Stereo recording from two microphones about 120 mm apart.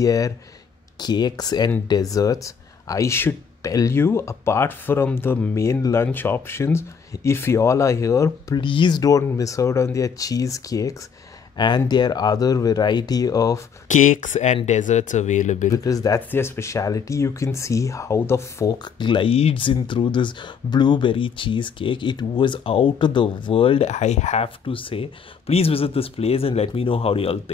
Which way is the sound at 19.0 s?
40° left (ahead or behind).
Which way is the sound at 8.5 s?
45° left (ahead or behind).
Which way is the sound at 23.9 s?
70° left (ahead or behind).